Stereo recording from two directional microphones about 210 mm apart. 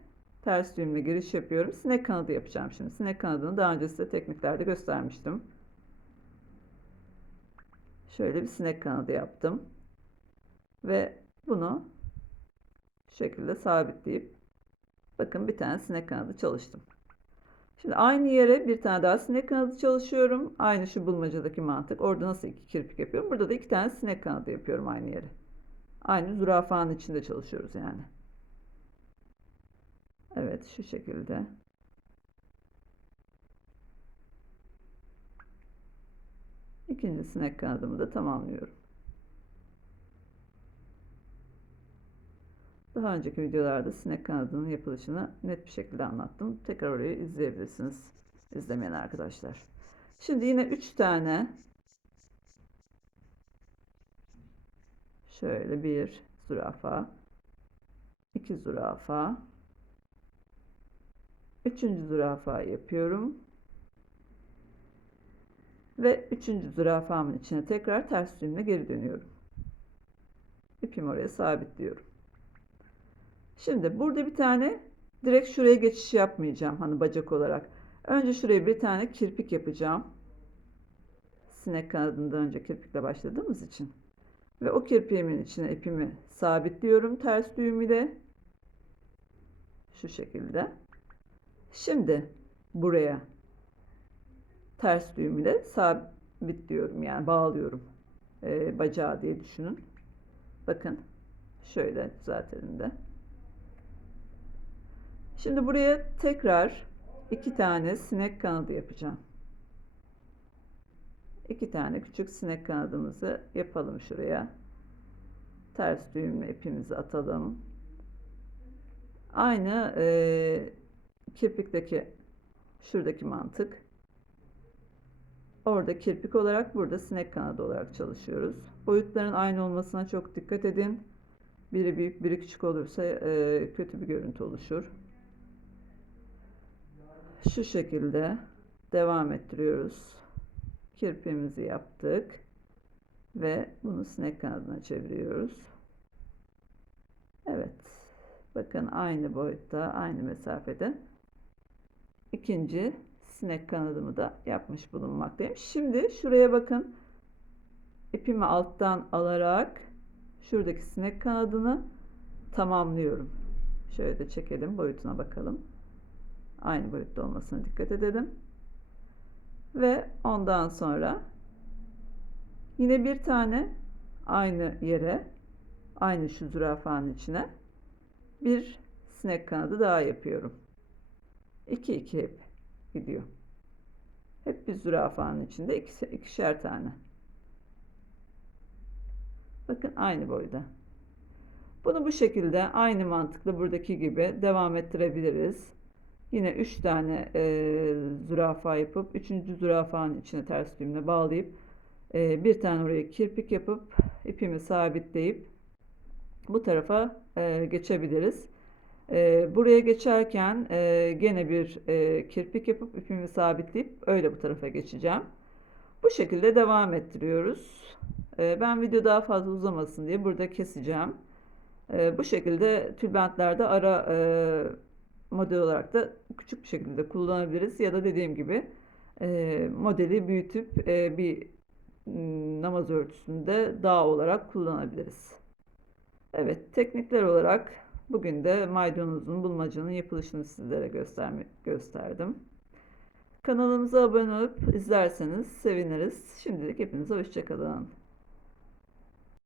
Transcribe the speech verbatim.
Ters düğümle giriş yapıyorum. Sinek kanadı yapacağım şimdi. Sinek kanadını daha önce size tekniklerde göstermiştim. Şöyle bir sinek kanadı yaptım. Ve bunu şu şekilde sabitleyip bakın bir tane sinek kanadı çalıştım. Şimdi aynı yere bir tane daha sinek kanadı çalışıyorum. Aynı şu bulmacadaki mantık. Orada nasıl iki kirpik yapıyorum? Burada da iki tane sinek kanadı yapıyorum aynı yere. Aynı zürafanın içinde çalışıyoruz yani. Evet, şu şekilde. İkinci sinek kanadımı da tamamlıyorum. Daha önceki videolarda sinek kanadının yapılışını net bir şekilde anlattım. Tekrar orayı izleyebilirsiniz, izlemeyen arkadaşlar. Şimdi yine üç tane şöyle bir zürafa, iki zürafa, üçüncü zürafa yapıyorum. Ve üçüncü zürafamın içine tekrar ters düğümle geri dönüyorum. İpimi oraya sabitliyorum. Şimdi burada bir tane direkt şuraya geçiş yapmayacağım hani bacak olarak. Önce şuraya bir tane kirpik yapacağım. Sinek kanadından önce kirpikle başladığımız için. Ve o kirpiğimin içine ipimi sabitliyorum ters düğüm ile. Şu şekilde. Şimdi buraya ters düğüm ile sabitliyorum yani bağlıyorum ee, bacağı diye düşünün. Bakın şöyle düzeltelim de. Şimdi buraya tekrar iki tane sinek kanadı yapacağım. İki tane küçük sinek kanadımızı yapalım şuraya. Ters düğümle ipimizi atalım. Aynı e, kirpikteki şuradaki mantık. Orada kirpik olarak, burada sinek kanadı olarak çalışıyoruz. Boyutların aynı olmasına çok dikkat edin. Biri büyük, biri küçük olursa e, kötü bir görüntü oluşur. Şu şekilde devam ettiriyoruz. Kirpiğimizi yaptık ve bunu sinek kanadına çeviriyoruz. Evet. Bakın aynı boyutta, aynı mesafede ikinci sinek kanadımı da yapmış bulunmaktayım. Şimdi şuraya bakın. İpimi alttan alarak şuradaki sinek kanadını tamamlıyorum. Şöyle de çekelim, boyutuna bakalım. Aynı boyutta olmasına dikkat edelim. Ve ondan sonra yine bir tane aynı yere, aynı şu zürafanın içine bir sinek kanadı daha yapıyorum. iki iki hep gidiyor. Hep bir zürafanın içinde iki, ikişer tane. Bakın aynı boyda. Bunu bu şekilde aynı mantıkla buradaki gibi devam ettirebiliriz. Yine üç tane e, zürafa yapıp üçüncü zürafanın içine ters düğümle bağlayıp e, bir tane oraya kirpik yapıp ipimi sabitleyip bu tarafa e, geçebiliriz. E, buraya geçerken e, gene bir e, kirpik yapıp ipimi sabitleyip öyle bu tarafa geçeceğim. Bu şekilde devam ettiriyoruz. E, ben video daha fazla uzamasın diye burada keseceğim. E, bu şekilde tülbentlerde ara e, model olarak da küçük bir şekilde kullanabiliriz ya da dediğim gibi e, modeli büyütüp e, bir m, namaz örtüsünde dağ olarak kullanabiliriz. Evet, teknikler olarak bugün de maydanozun, bulmacanın yapılışını sizlere gösterme, gösterdim. Kanalımıza abone olup izlerseniz seviniriz. Şimdilik hepinize hoşça kalın.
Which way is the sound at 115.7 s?
20° right (ahead or behind).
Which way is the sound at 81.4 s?
25° right (ahead or behind).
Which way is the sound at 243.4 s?
30° right (ahead or behind).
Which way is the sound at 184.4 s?
25° right (ahead or behind).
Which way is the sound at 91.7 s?
25° right (ahead or behind).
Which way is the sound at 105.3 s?
25° right (ahead or behind).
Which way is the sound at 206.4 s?
30° right (ahead or behind).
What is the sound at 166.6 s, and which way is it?
Speech, 25° right (ahead or behind).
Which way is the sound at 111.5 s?
20° right (ahead or behind).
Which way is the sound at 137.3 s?
25° right (ahead or behind).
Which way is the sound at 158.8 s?
25° right (ahead or behind).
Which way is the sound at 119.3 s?
25° right (ahead or behind).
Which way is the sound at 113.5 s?
25° right (ahead or behind).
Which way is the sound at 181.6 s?
25° right (ahead or behind).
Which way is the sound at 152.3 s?
30° right (ahead or behind).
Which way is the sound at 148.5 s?
25° right (ahead or behind).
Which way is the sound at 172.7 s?
25° right (ahead or behind).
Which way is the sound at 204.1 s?
30° right (ahead or behind).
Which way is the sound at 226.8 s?
30° right (ahead or behind).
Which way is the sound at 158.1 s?
25° right (ahead or behind).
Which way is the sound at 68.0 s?
25° right (ahead or behind).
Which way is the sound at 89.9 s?
25° right (ahead or behind).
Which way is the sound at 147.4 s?
25° right (ahead or behind).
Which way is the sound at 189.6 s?
25° right (ahead or behind).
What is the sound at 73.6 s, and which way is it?
Speech, 25° right (ahead or behind).